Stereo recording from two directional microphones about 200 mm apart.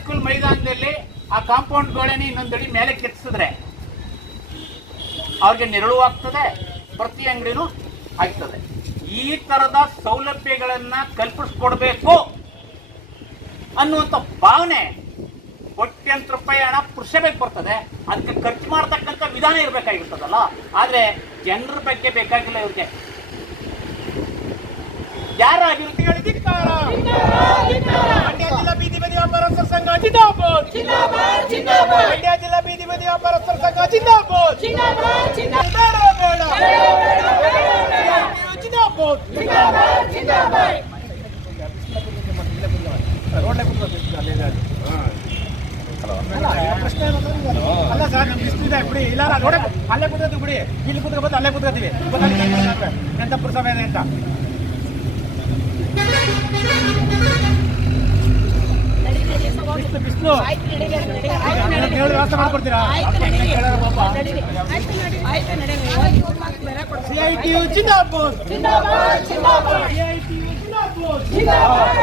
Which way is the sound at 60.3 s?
10° right (ahead or behind).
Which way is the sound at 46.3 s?
15° right (ahead or behind).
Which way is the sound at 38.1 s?
20° right (ahead or behind).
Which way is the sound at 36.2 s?
15° right (ahead or behind).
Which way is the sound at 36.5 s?
5° right (ahead or behind).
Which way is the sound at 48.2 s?
15° right (ahead or behind).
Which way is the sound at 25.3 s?
20° right (ahead or behind).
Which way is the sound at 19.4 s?
15° right (ahead or behind).